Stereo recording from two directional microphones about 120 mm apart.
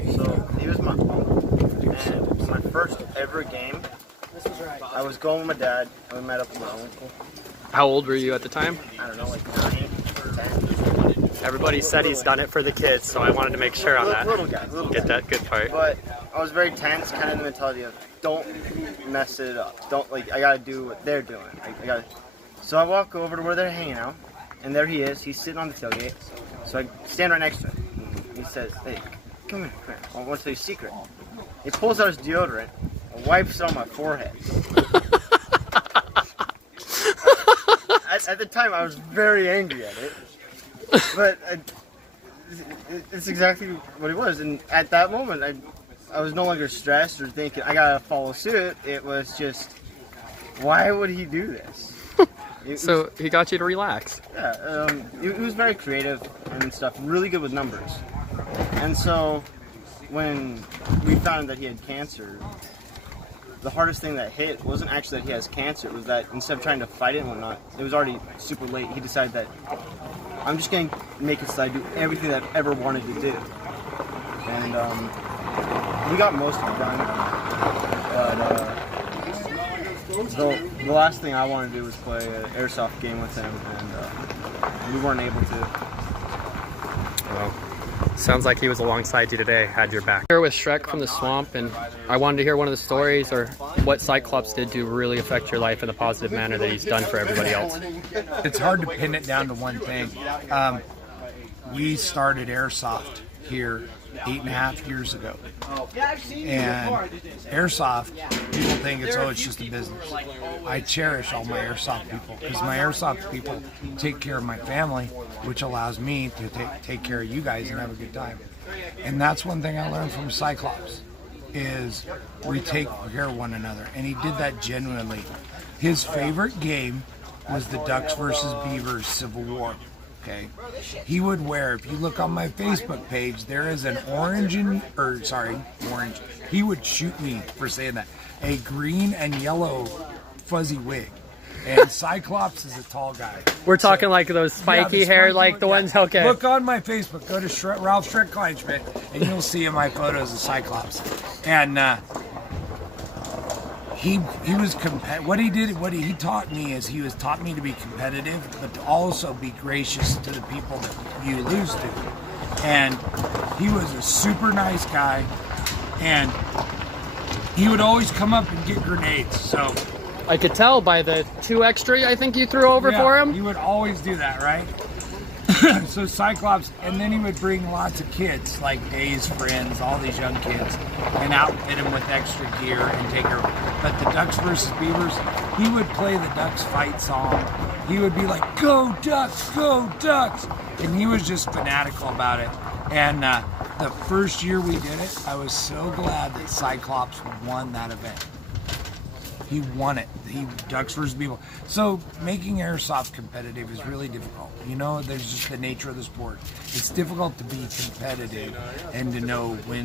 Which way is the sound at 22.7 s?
15° right (ahead or behind).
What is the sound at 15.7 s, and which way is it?
Speech, 15° right (ahead or behind).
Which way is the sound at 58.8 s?
25° right (ahead or behind).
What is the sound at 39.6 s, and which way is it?
Speech, centre (ahead or behind).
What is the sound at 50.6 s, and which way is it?
Speech, 20° right (ahead or behind).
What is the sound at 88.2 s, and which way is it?
Speech, 15° right (ahead or behind).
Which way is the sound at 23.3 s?
15° right (ahead or behind).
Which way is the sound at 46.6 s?
20° right (ahead or behind).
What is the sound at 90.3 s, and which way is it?
Speech, 10° right (ahead or behind).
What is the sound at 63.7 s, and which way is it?
Speech, 25° right (ahead or behind).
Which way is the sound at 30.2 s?
15° right (ahead or behind).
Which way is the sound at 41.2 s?
20° right (ahead or behind).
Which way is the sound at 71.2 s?
20° right (ahead or behind).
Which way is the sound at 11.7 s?
15° right (ahead or behind).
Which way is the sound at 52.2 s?
10° right (ahead or behind).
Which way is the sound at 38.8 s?
15° right (ahead or behind).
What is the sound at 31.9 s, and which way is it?
Speech, 15° right (ahead or behind).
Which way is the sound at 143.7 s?
15° right (ahead or behind).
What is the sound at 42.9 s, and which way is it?
Speech, 15° right (ahead or behind).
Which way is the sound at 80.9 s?
25° right (ahead or behind).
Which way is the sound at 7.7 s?
5° right (ahead or behind).